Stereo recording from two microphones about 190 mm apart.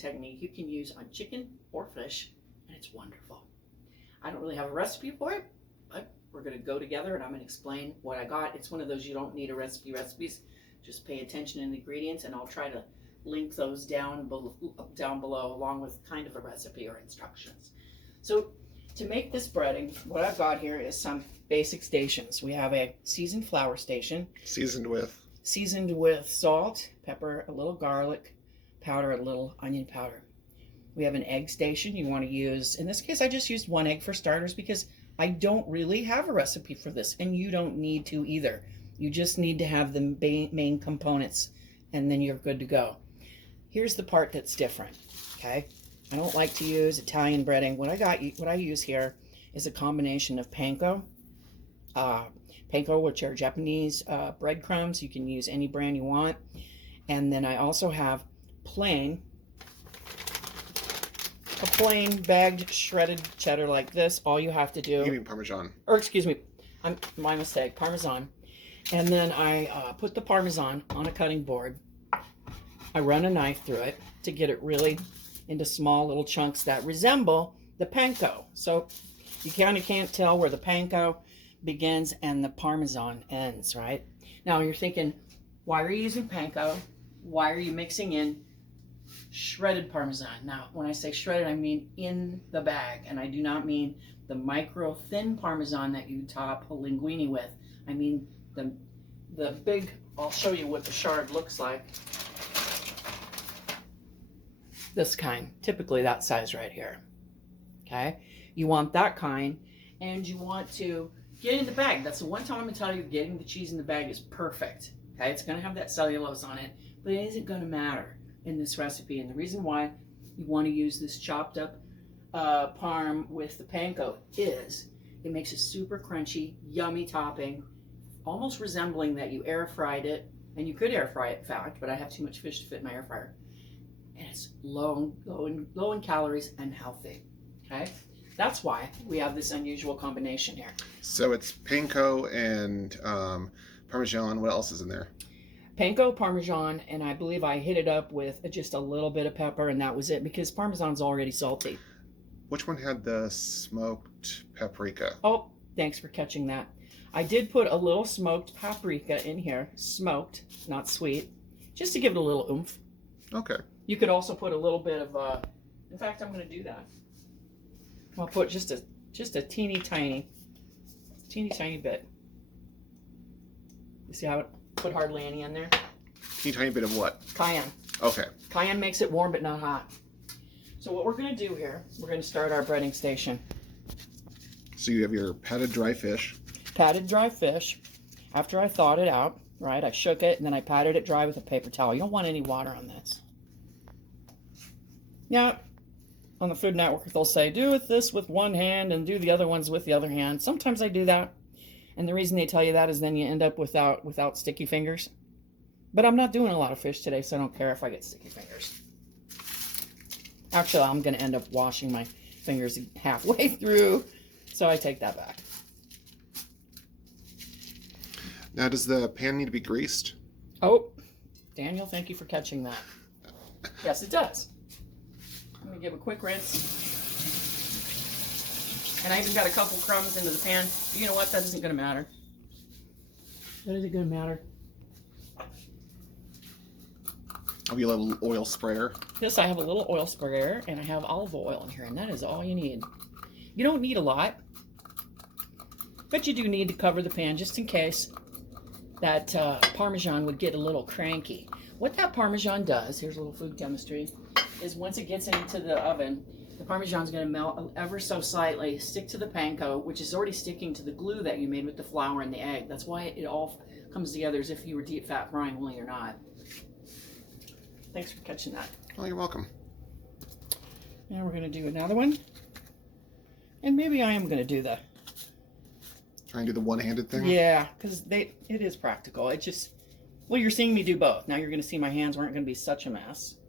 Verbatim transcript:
technique you can use on chicken or fish, and it's wonderful. I don't really have a recipe for it, but we're going to go together and I'm going to explain what I got. It's one of those you don't need a recipe recipes. Just pay attention to the ingredients, and I'll try to link those down below, down below along with kind of a recipe or instructions. So to make this breading, what I've got here is some basic stations. We have a seasoned flour station. Seasoned with? Seasoned with salt, pepper, a little garlic powder, a little onion powder. We have an egg station. You want to use, in this case, I just used one egg for starters because I don't really have a recipe for this, and you don't need to either. You just need to have the main components, and then you're good to go. Here's the part that's different, okay? I don't like to use Italian breading. What I got, what I use here is a combination of panko, uh, panko, which are Japanese uh, breadcrumbs. You can use any brand you want. And then I also have plain, a plain bagged shredded cheddar like this. All you have to do. You mean Parmesan? Or excuse me, I'm my mistake, Parmesan. And then I uh, put the Parmesan on a cutting board. I run a knife through it to get it really into small little chunks that resemble the panko. So you kind of can't tell where the panko begins and the Parmesan ends, right? Now you're thinking, why are you using panko? Why are you mixing in shredded Parmesan? Now, when I say shredded, I mean in the bag, and I do not mean the micro thin Parmesan that you top a linguine with. I mean the the big, I'll show you what the shard looks like. This kind, typically that size right here, okay? You want that kind, and you want to get in the bag. That's the one time I'm gonna tell you getting the cheese in the bag is perfect, okay? It's gonna have that cellulose on it, but it isn't gonna matter in this recipe, and the reason why you wanna use this chopped up uh, parm with the panko is it makes a super crunchy, yummy topping, almost resembling that you air fried it, and you could air fry it in fact, but I have too much fish to fit in my air fryer. And it's low, low, in, low in calories and healthy, okay? That's why we have this unusual combination here. So it's panko and um, Parmesan. What else is in there? Panko, Parmesan, and I believe I hit it up with just a little bit of pepper, and that was it, because Parmesan's already salty. Which one had the smoked paprika? Oh, thanks for catching that. I did put a little smoked paprika in here, smoked, not sweet, just to give it a little oomph. Okay. You could also put a little bit of, uh, in fact, I'm going to do that. I'll put just a, just a teeny tiny, teeny tiny bit. You see how I put hardly any in there? Teeny tiny bit of what? Cayenne. Okay. Cayenne makes it warm but not hot. So what we're going to do here, we're going to start our breading station. So you have your patted dry fish. Patted dry fish. After I thawed it out, right, I shook it and then I patted it dry with a paper towel. You don't want any water on this. Yeah, on the Food Network, they'll say, do this with one hand and do the other ones with the other hand. Sometimes I do that. And the reason they tell you that is then you end up without without sticky fingers. But I'm not doing a lot of fish today, so I don't care if I get sticky fingers. Actually, I'm going to end up washing my fingers halfway through, so I take that back. Now, does the pan need to be greased? Oh, Daniel, thank you for catching that. Yes, it does. I'm going to give a quick rinse. And I even got a couple crumbs into the pan. But you know what? That isn't going to matter. That isn't going to matter. Have you a little oil sprayer? Yes, I have a little oil sprayer, and I have olive oil in here, and that is all you need. You don't need a lot, but you do need to cover the pan just in case that uh, Parmesan would get a little cranky. What that Parmesan does, here's a little food chemistry, is once it gets into the oven, the Parmesan's going to melt ever so slightly, stick to the panko, which is already sticking to the glue that you made with the flour and the egg. That's why it all comes together as if you were deep fat frying, only you're not. Thanks for catching that. Oh, you're welcome. Now we're going to do another one. And maybe I am going to do the... Try and do the one-handed thing? Yeah, because they it is practical. It just... Well, you're seeing me do both. Now you're going to see my hands weren't going to be such a mess.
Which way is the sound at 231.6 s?
90° left.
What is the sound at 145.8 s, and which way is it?
Speech, 35° right (ahead or behind).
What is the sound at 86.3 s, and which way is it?
Speech, 5° left (ahead or behind).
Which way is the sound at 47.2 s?
45° right (ahead or behind).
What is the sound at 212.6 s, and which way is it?
Speech, 45° right (ahead or behind).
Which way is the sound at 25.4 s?
45° right (ahead or behind).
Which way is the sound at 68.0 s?
40° right (ahead or behind).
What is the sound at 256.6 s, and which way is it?
Speech, 10° right (ahead or behind).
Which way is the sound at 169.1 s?
35° right (ahead or behind).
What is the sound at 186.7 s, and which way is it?
Speech, 30° right (ahead or behind).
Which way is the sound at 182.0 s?
15° right (ahead or behind).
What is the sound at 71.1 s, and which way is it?
Speech, 40° right (ahead or behind).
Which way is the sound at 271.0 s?
45° right (ahead or behind).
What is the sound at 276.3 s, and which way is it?
Speech, centre (ahead or behind).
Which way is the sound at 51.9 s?
40° right (ahead or behind).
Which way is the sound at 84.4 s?
25° right (ahead or behind).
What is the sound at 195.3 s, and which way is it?
Speech, 40° right (ahead or behind).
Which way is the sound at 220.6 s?
35° right (ahead or behind).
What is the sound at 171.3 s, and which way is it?
Speech, 35° right (ahead or behind).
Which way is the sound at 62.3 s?
45° right (ahead or behind).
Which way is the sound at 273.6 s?
35° right (ahead or behind).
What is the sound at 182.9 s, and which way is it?
Speech, 35° right (ahead or behind).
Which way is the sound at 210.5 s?
35° right (ahead or behind).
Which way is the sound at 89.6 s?
Centre (ahead or behind).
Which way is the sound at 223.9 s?
15° right (ahead or behind).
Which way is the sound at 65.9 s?
35° right (ahead or behind).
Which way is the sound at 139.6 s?
5° right (ahead or behind).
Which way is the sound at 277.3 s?
40° right (ahead or behind).